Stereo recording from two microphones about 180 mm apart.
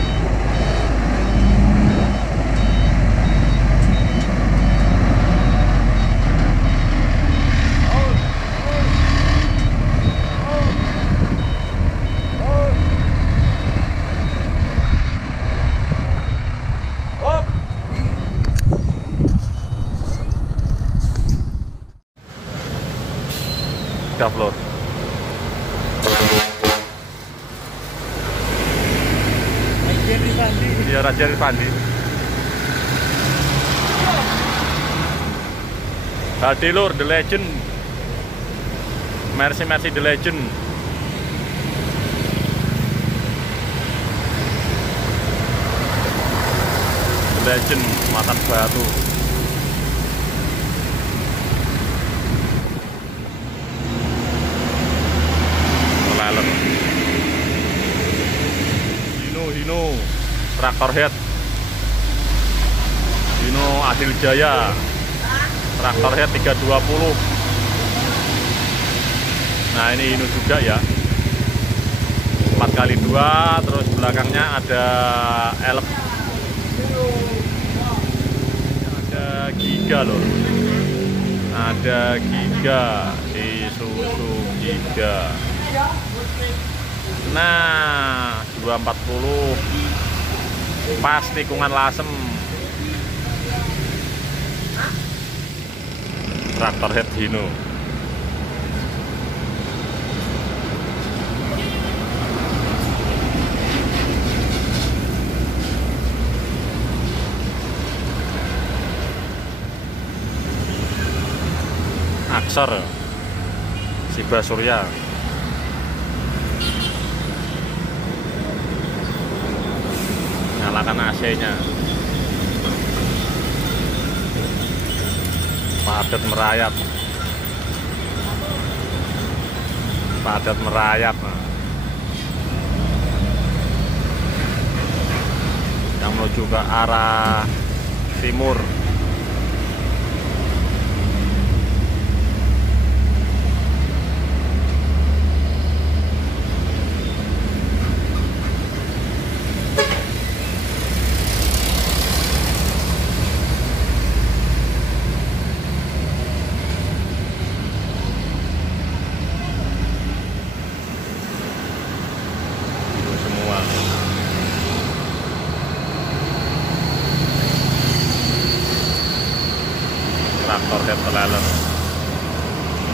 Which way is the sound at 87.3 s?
5° left (ahead or behind).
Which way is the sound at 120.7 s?
Centre (ahead or behind).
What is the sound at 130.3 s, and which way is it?
Speech, 15° left (ahead or behind).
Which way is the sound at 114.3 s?
20° left (ahead or behind).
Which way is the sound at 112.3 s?
25° left (ahead or behind).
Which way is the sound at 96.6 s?
10° left (ahead or behind).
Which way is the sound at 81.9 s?
5° left (ahead or behind).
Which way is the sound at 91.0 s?
5° left (ahead or behind).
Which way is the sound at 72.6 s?
5° left (ahead or behind).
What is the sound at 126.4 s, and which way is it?
Speech, 15° left (ahead or behind).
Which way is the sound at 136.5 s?
20° left (ahead or behind).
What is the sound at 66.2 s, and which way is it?
Speech, 5° left (ahead or behind).